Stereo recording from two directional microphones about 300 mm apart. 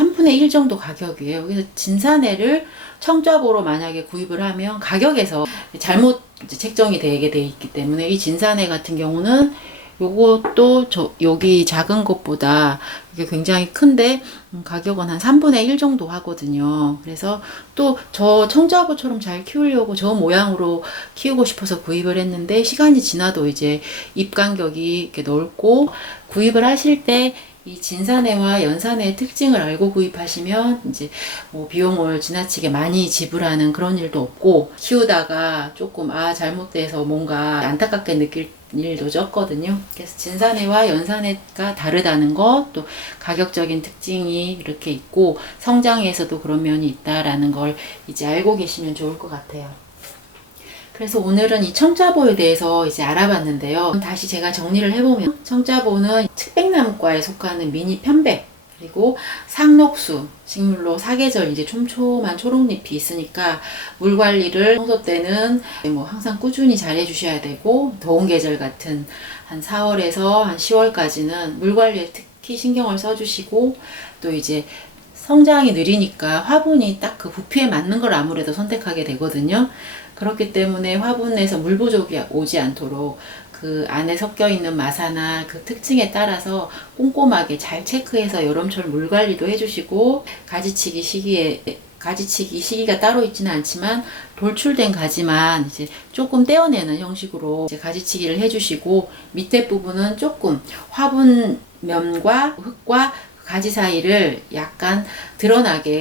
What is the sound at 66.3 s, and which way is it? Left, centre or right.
A woman's voice, centre.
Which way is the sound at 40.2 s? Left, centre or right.
Centre.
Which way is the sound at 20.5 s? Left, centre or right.
Right.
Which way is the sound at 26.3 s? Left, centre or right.
Centre.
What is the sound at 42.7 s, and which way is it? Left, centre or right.
Speech, centre.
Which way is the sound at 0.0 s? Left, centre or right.
Centre.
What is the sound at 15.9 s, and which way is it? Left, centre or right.
Speech, centre.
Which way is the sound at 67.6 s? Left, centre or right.
Centre.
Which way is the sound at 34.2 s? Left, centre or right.
Right.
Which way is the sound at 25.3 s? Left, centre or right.
Centre.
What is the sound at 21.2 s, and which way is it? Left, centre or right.
Speech, centre.